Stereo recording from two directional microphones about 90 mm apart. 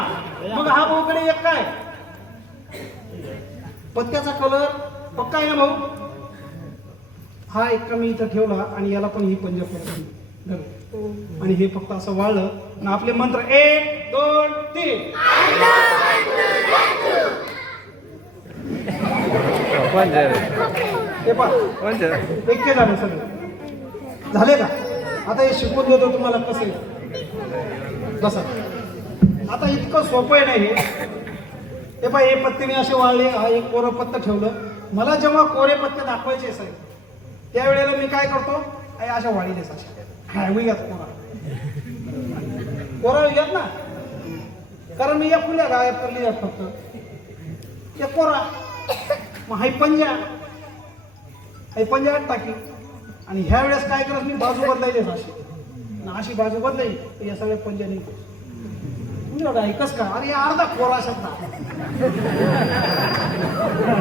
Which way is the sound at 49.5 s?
30° left (ahead or behind).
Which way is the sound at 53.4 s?
30° left (ahead or behind).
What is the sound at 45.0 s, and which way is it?
A man's voice, 30° left (ahead or behind).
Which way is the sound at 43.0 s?
30° left (ahead or behind).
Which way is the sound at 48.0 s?
35° left (ahead or behind).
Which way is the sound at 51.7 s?
30° left (ahead or behind).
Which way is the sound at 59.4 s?
30° left (ahead or behind).